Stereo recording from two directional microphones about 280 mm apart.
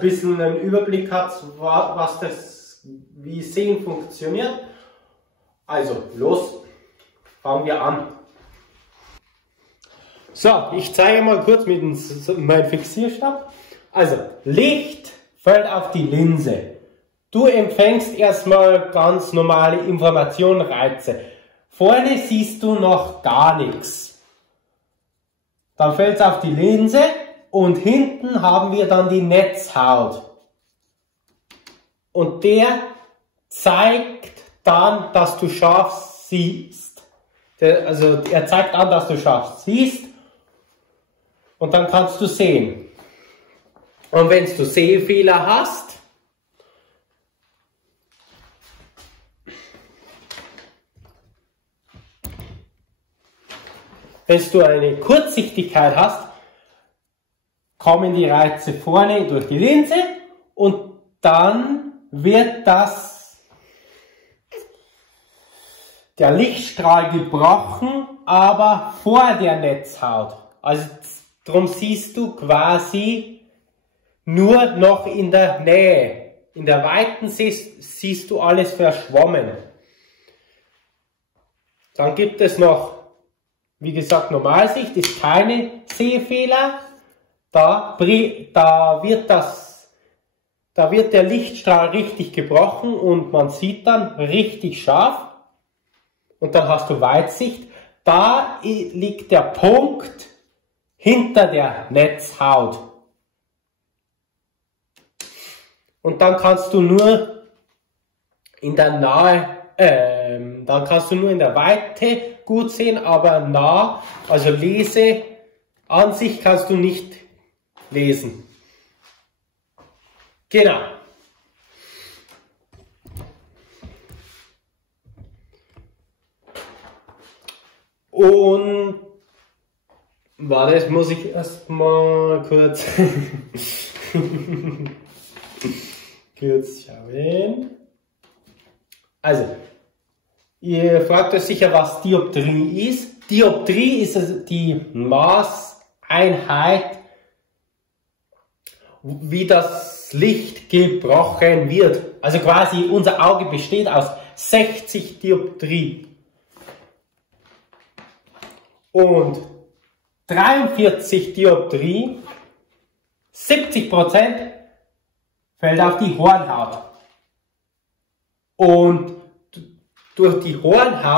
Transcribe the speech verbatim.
ein bisschen einen Überblick hat, was das wie Sehen funktioniert. Also los, fangen wir an. So, ich zeige mal kurz mit meinem Fixierstab. Also, Licht fällt auf die Linse. Du empfängst erstmal ganz normale Informationen, Reize. Vorne siehst du noch gar nichts. Dann fällt es auf die Linse und hinten haben wir dann die Netzhaut. Und der zeigt dann, dass du scharf siehst. Der, also er zeigt an, dass du scharf siehst. Und dann kannst du sehen. Und wenn du Sehfehler hast, wenn du eine Kurzsichtigkeit hast, kommen die Reize vorne durch die Linse und dann wird das, der Lichtstrahl gebrochen, aber vor der Netzhaut. Also darum siehst du quasi nur noch in der Nähe. In der Weiten siehst, siehst du alles verschwommen. Dann gibt es noch, wie gesagt, Normalsicht ist keine Sehfehler. Da, da, wird das, da wird der Lichtstrahl richtig gebrochen und man sieht dann richtig scharf. Und dann hast du Weitsicht. Da liegt der Punkt hinter der Netzhaut. Und dann kannst du nur in der Nahe, äh, dann kannst du nur in der Weite gut sehen, aber nah, also Leseansicht kannst du nicht lesen. Genau. Und warte, jetzt muss ich erstmal kurz kurz schauen. Also, ihr fragt euch sicher, was Dioptrie ist. Dioptrie ist also die Maßeinheit, wie das Licht gebrochen wird. Also quasi unser Auge besteht aus sechzig Dioptrie. Und dreiundvierzig Dioptrie, siebzig Prozent, fällt auf die Hornhaut. Und durch die Hornhaut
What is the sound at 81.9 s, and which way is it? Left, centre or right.
Speech, left.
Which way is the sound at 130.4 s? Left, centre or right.
Left.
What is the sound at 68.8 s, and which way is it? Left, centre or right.
A man's voice, centre.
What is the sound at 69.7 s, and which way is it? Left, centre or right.
Speech, left.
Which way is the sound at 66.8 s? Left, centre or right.
Centre.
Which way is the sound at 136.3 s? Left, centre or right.
Left.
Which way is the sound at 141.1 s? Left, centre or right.
Left.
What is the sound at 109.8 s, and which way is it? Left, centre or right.
Mantra, left.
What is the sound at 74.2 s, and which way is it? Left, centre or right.
A man's voice, left.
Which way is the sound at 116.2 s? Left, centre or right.
Left.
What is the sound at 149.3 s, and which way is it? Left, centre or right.
A man's voice, left.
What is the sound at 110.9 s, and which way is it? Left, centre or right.
Speech, left.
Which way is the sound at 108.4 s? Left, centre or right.
Left.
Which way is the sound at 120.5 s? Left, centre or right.
Left.